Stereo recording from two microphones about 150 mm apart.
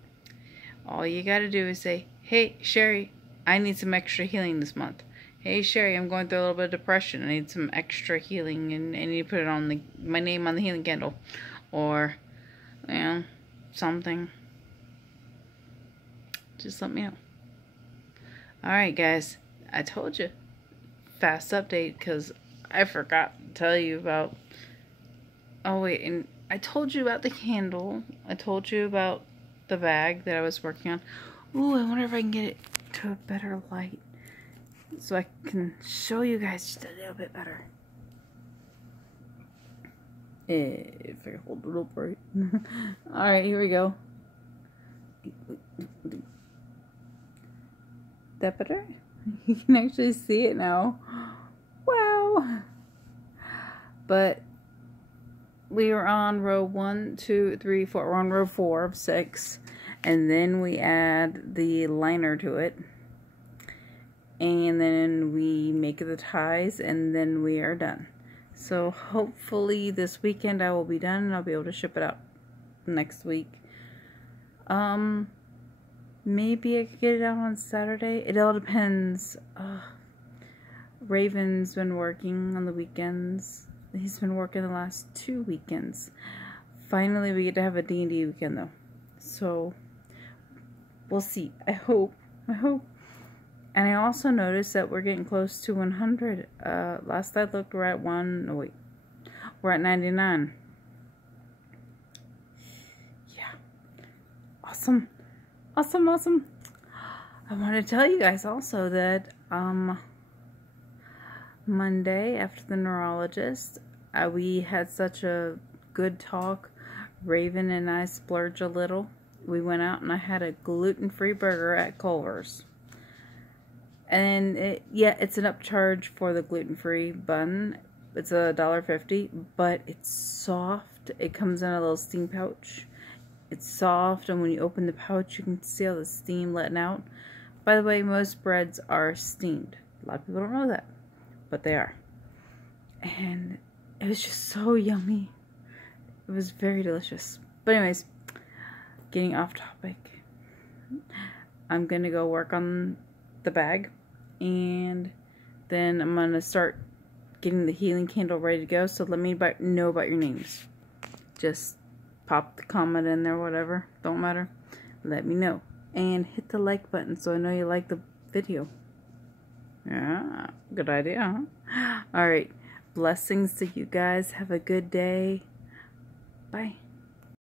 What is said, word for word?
All you gotta do is say, hey, Sherry, I need some extra healing this month. Hey, Sherry, I'm going through a little bit of depression. I need some extra healing, and I need to put it on the my name on the healing candle. Or, you know, something. Just let me know. Alright, guys. I told you. Fast update, because I forgot to tell you about... Oh, wait, and I told you about the candle. I told you about the bag that I was working on. Ooh, I wonder if I can get it to a better light, so I can show you guys just a little bit better. If I hold it up right. Alright, here we go. That better? You can actually see it now. Wow! But we were on row one, two, three, four. We're on row four of six. And then we add the liner to it. And then we make the ties, and then we are done. So hopefully this weekend I will be done, and I'll be able to ship it out next week. Um, maybe I could get it out on Saturday. It all depends. Uh, Raven's been working on the weekends. He's been working the last two weekends. Finally, we get to have a D and D weekend, though. So, we'll see. I hope. I hope. And I also noticed that we're getting close to one hundred. Uh, last I looked, we're at one. No, wait. We're at ninety-nine. Yeah. Awesome. Awesome, awesome. I want to tell you guys also that um, Monday, after the neurologist, uh, we had such a good talk. Raven and I splurged a little. We went out and I had a gluten-free burger at Culver's. And it, yeah, it's an upcharge for the gluten-free bun. It's a dollar fifty, but it's soft. It comes in a little steam pouch. It's soft, and when you open the pouch, you can see all the steam letting out. By the way, most breads are steamed. A lot of people don't know that, but they are. And it was just so yummy. It was very delicious. But anyways, getting off topic. I'm going to go work on the bag. And then I'm going to start getting the healing candle ready to go. So let me know about your names. Just pop the comment in there, whatever. Don't matter. Let me know. And hit the like button so I know you like the video. Yeah, good idea, huh? Alright. Blessings to you guys. Have a good day. Bye.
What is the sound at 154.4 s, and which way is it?
Speech, 40° left (ahead or behind).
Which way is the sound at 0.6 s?
15° left (ahead or behind).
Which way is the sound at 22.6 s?
15° left (ahead or behind).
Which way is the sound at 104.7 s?
15° left (ahead or behind).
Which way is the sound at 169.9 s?
20° left (ahead or behind).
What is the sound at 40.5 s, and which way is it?
Speech, 20° left (ahead or behind).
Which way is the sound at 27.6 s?
5° left (ahead or behind).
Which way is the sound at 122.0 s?
35° left (ahead or behind).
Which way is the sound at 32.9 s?
5° right (ahead or behind).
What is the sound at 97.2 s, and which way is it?
A woman's voice, 30° left (ahead or behind).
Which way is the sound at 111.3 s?
20° left (ahead or behind).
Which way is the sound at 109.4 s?
25° left (ahead or behind).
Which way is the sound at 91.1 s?
40° left (ahead or behind).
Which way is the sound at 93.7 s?
30° left (ahead or behind).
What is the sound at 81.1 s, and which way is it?
A woman's voice, 30° left (ahead or behind).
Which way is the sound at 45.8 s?
20° left (ahead or behind).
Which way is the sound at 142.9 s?
35° left (ahead or behind).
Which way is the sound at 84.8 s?
35° left (ahead or behind).